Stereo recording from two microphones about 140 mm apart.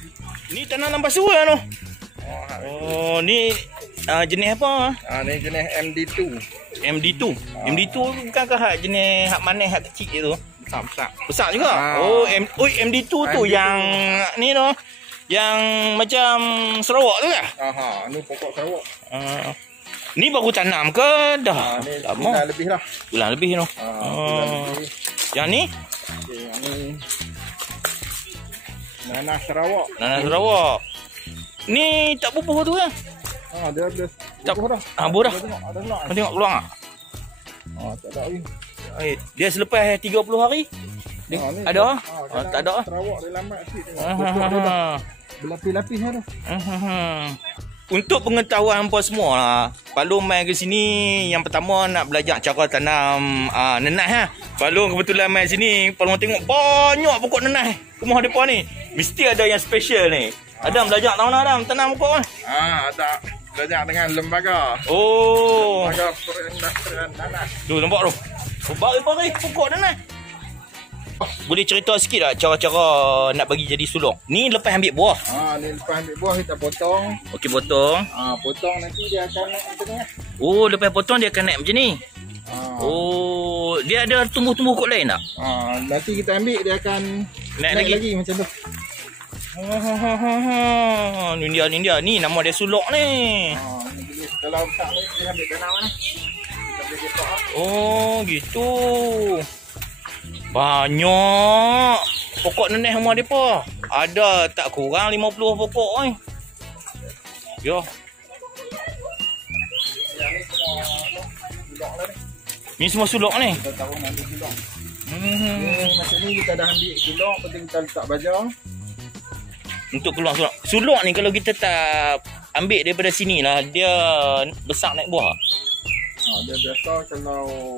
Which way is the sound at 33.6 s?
70° right (ahead or behind).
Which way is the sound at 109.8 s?
Centre (ahead or behind).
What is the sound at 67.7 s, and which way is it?
Speech, 20° right (ahead or behind).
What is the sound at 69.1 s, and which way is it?
Speech, 25° right (ahead or behind).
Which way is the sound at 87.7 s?
45° right (ahead or behind).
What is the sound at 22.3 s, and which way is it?
Speech, 45° right (ahead or behind).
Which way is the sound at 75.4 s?
70° right (ahead or behind).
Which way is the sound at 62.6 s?
55° left (ahead or behind).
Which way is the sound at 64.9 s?
15° right (ahead or behind).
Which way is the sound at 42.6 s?
20° right (ahead or behind).